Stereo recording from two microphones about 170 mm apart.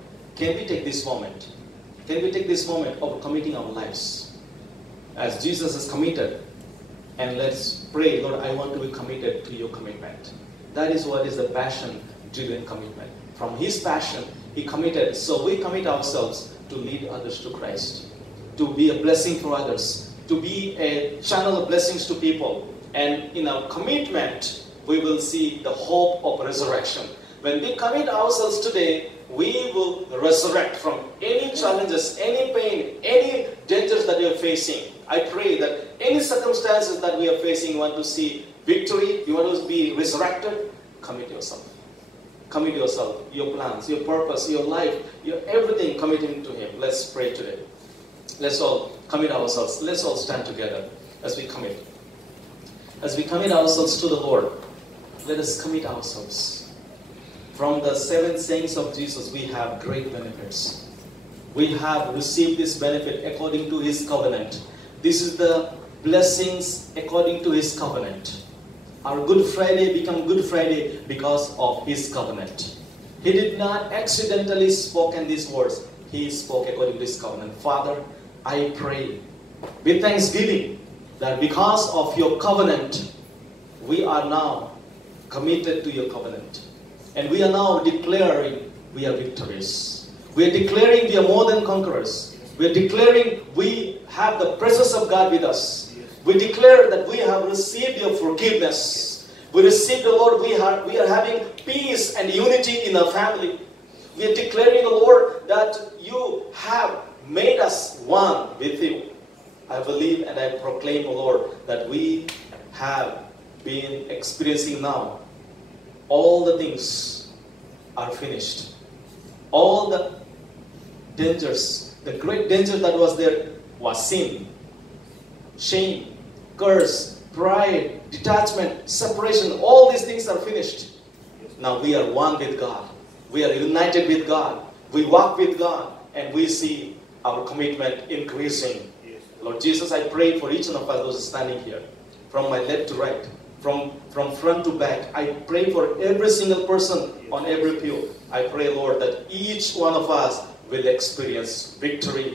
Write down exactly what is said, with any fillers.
Can we take this moment? Can we take this moment of committing our lives as Jesus is committed? And let's pray, Lord, I want to be committed to your commitment. That is what is the passion-driven commitment. From his passion, he committed. So we commit ourselves to lead others to Christ, to be a blessing for others, to be a channel of blessings to people. And in our commitment, we will see the hope of resurrection. When we commit ourselves today, we will resurrect from any challenges, any pain, any dangers that we are facing. I pray that any circumstances that we are facing, you want to see victory, you want to be resurrected, commit yourself. Commit yourself, your plans, your purpose, your life, your everything, committing to him. Let's pray today. Let's all commit ourselves. Let's all stand together as we commit. As we commit ourselves to the Lord, let us commit ourselves. From the seven sayings of Jesus, we have great benefits. We have received this benefit according to his covenant. This is the blessings according to his covenant. Our Good Friday became Good Friday because of his covenant. He did not accidentally spoke in these words. He spoke according to his covenant. Father, I pray with thanksgiving that because of your covenant, we are now committed to your covenant. And we are now declaring we are victorious. We are declaring we are more than conquerors. We are declaring we have the presence of God with us. We declare that we have received your forgiveness. We received the Lord. We are, we are having peace and unity in our family. We are declaring, the Lord, that you have made us one with you. I believe and I proclaim, O Lord, that we have been experiencing now. All the things are finished. All the dangers, the great danger that was there was sin, shame, curse, pride, detachment, separation. All these things are finished. Now we are one with God. We are united with God. We walk with God. And we see our commitment increasing. Lord Jesus, I pray for each one of us those standing here, from my left to right, from, from front to back. I pray for every single person on every pew. I pray, Lord, that each one of us will experience victory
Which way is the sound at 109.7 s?
Centre (ahead or behind).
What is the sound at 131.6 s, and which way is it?
A man's voice, centre (ahead or behind).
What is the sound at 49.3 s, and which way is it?
A man's voice, centre (ahead or behind).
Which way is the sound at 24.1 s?
20° right (ahead or behind).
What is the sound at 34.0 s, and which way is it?
A man's voice, centre (ahead or behind).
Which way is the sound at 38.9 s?
Centre (ahead or behind).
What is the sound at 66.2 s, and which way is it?
A man's voice, centre (ahead or behind).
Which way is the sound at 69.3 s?
Centre (ahead or behind).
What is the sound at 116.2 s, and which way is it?
A man's voice, centre (ahead or behind).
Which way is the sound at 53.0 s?
Centre (ahead or behind).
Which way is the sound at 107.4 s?
Centre (ahead or behind).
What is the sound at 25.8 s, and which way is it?
Speech, 20° right (ahead or behind).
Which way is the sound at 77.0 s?
Centre (ahead or behind).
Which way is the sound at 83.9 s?
Centre (ahead or behind).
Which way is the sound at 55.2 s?
Centre (ahead or behind).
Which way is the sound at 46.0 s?
20° right (ahead or behind).